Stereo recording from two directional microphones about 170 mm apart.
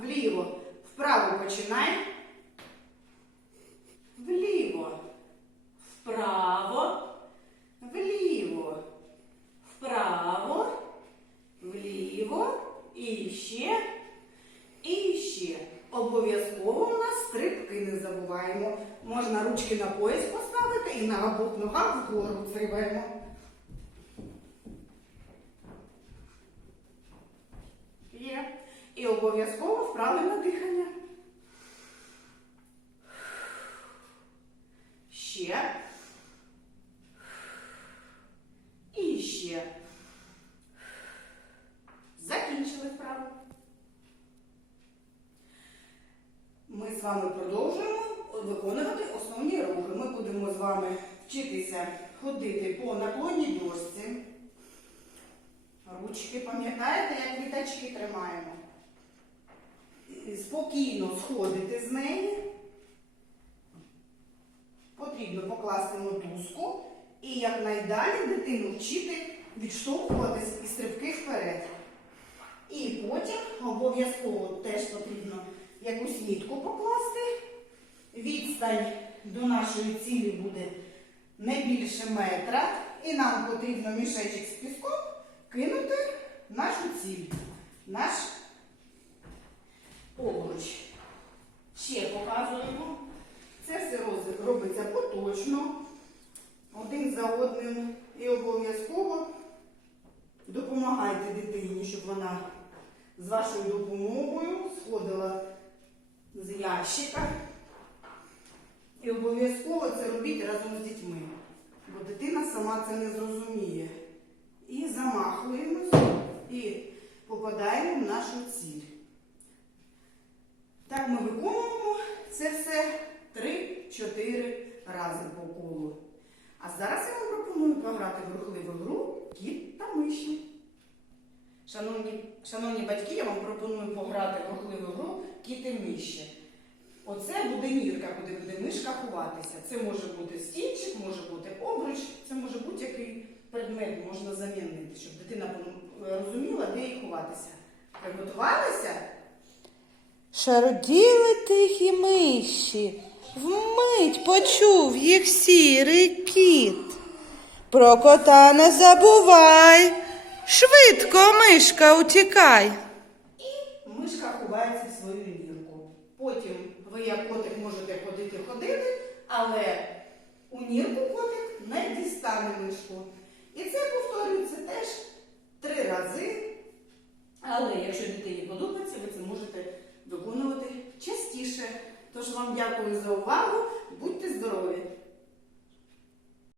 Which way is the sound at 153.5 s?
30° left (ahead or behind).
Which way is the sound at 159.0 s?
25° left (ahead or behind).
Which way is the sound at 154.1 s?
30° left (ahead or behind).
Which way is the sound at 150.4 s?
25° left (ahead or behind).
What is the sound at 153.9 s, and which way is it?
Speech, 10° left (ahead or behind).